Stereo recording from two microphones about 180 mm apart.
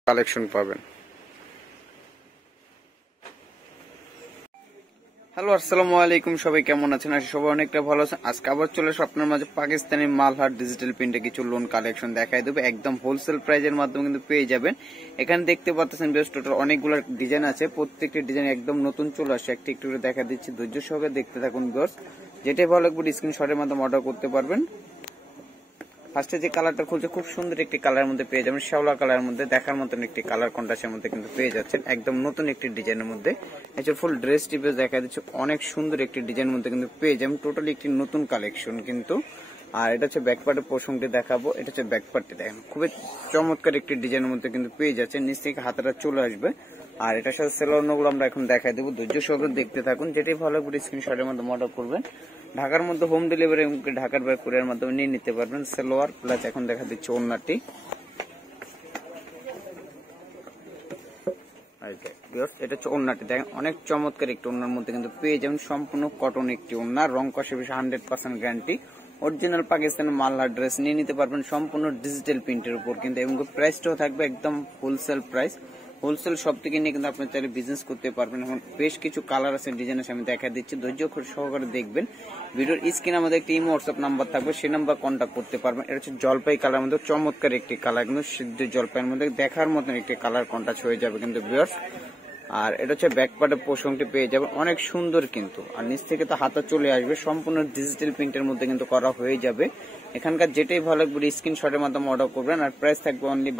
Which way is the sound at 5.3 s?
Centre (ahead or behind).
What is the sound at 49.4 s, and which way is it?
A man's voice, 15° left (ahead or behind).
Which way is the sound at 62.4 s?
10° left (ahead or behind).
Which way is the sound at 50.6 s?
Centre (ahead or behind).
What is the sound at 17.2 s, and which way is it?
A man's voice, 15° left (ahead or behind).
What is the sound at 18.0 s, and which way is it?
A man's voice, 15° left (ahead or behind).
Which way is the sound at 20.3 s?
20° left (ahead or behind).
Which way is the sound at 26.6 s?
5° left (ahead or behind).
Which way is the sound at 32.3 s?
15° left (ahead or behind).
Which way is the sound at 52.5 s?
10° left (ahead or behind).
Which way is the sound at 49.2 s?
30° left (ahead or behind).